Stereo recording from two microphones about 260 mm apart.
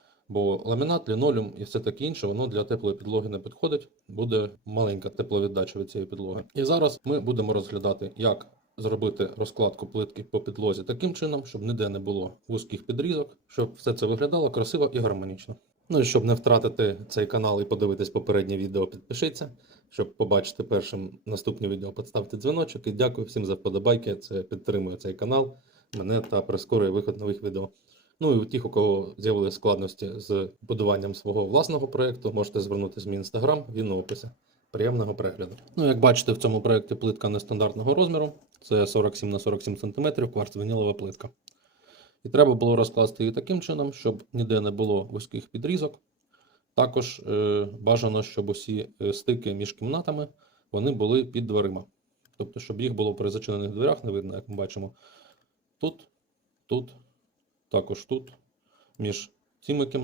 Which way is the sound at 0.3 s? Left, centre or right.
Right.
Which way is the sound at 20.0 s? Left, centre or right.
Right.